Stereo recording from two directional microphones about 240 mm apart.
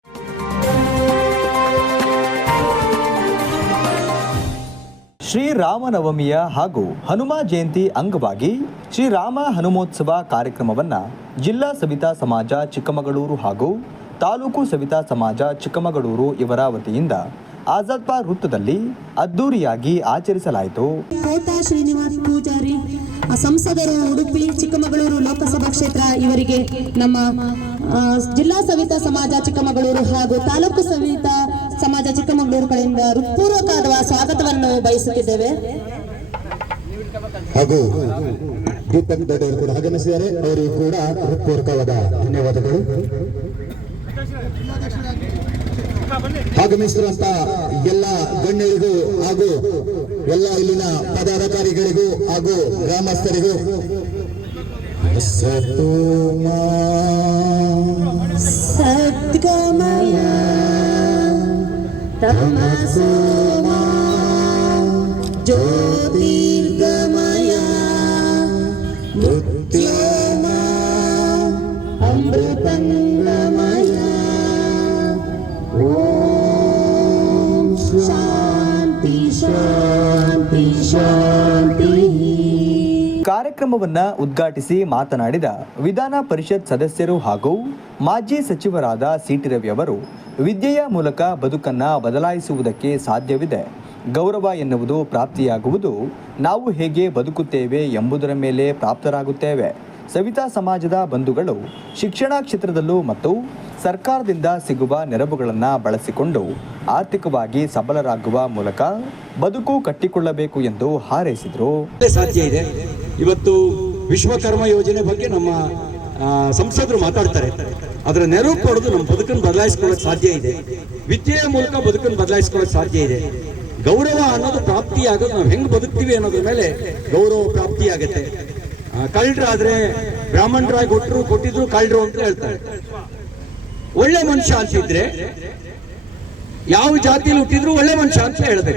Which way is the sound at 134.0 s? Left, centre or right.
Right.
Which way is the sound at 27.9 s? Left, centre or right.
Right.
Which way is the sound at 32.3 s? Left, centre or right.
Right.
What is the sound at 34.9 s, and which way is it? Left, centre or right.
Speech, right.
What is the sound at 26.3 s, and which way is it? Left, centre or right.
A woman's voice, right.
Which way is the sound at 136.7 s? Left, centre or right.
Right.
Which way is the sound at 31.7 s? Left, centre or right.
Right.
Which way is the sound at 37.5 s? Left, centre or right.
Right.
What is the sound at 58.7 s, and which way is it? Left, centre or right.
Music, right.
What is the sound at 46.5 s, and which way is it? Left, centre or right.
A man's voice, right.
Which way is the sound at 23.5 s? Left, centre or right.
Right.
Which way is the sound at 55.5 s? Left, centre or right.
Right.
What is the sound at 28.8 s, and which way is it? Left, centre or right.
Speech, right.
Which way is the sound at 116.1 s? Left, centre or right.
Right.